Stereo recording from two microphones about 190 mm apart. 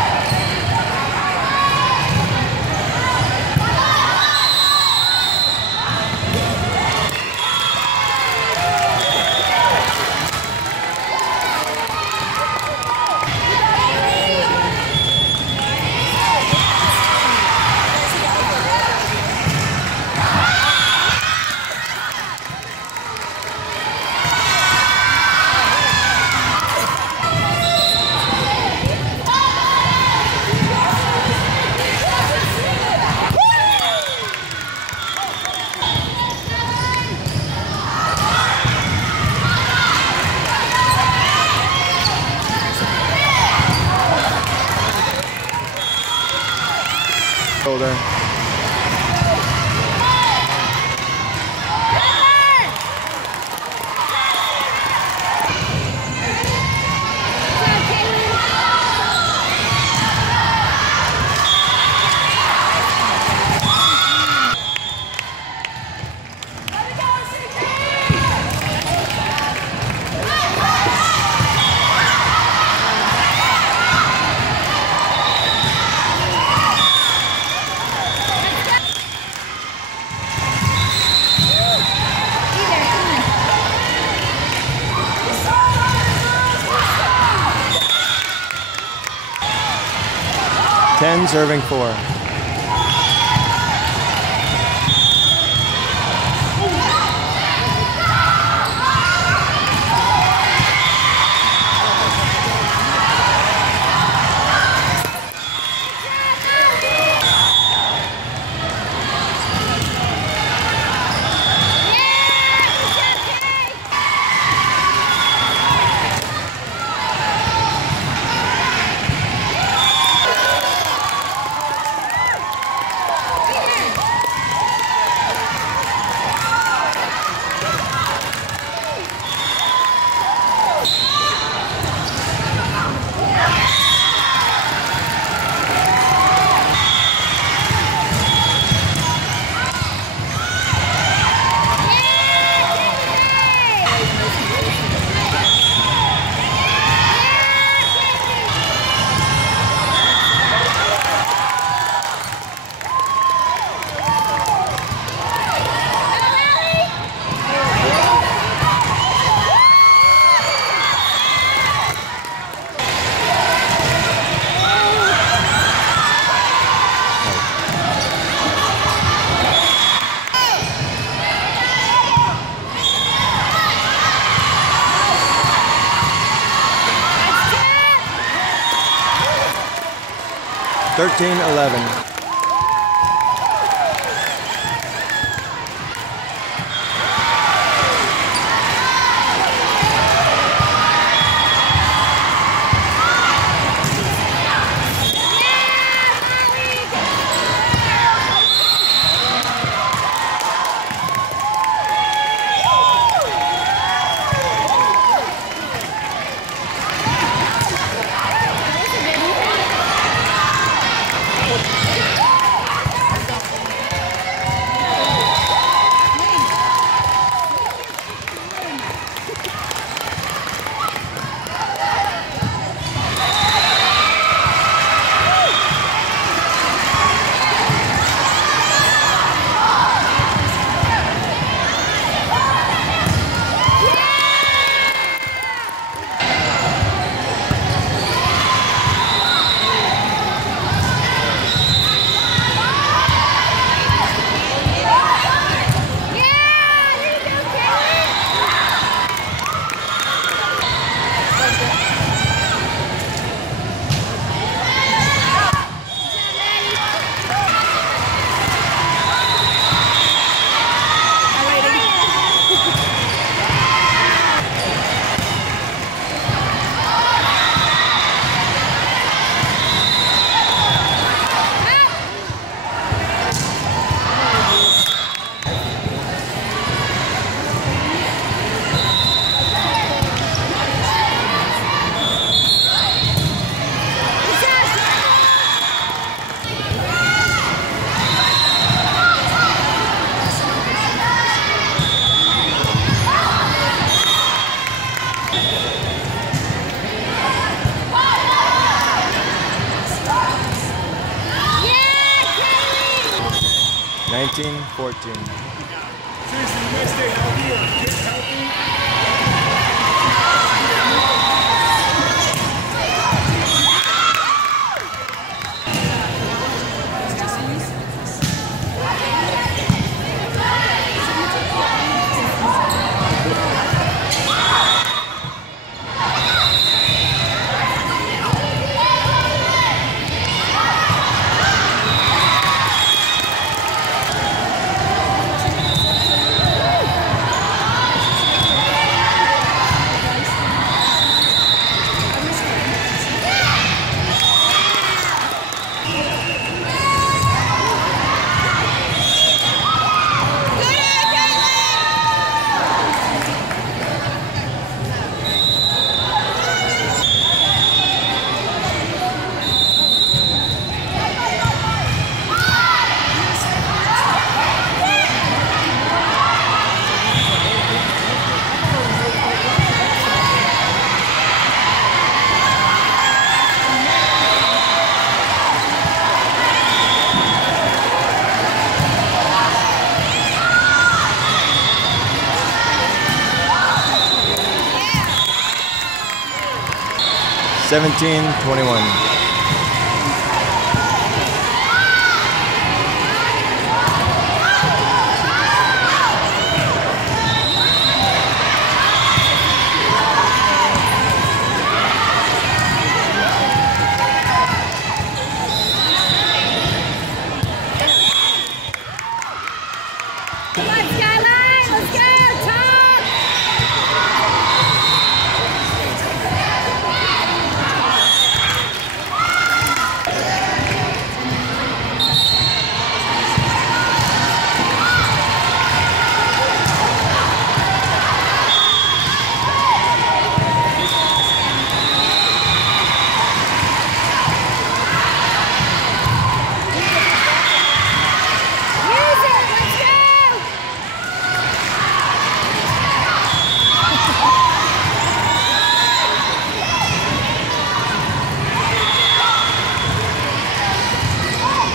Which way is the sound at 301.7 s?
50° left (ahead or behind).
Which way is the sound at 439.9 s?
50° left (ahead or behind).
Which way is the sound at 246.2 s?
50° left (ahead or behind).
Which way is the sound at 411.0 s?
50° left (ahead or behind).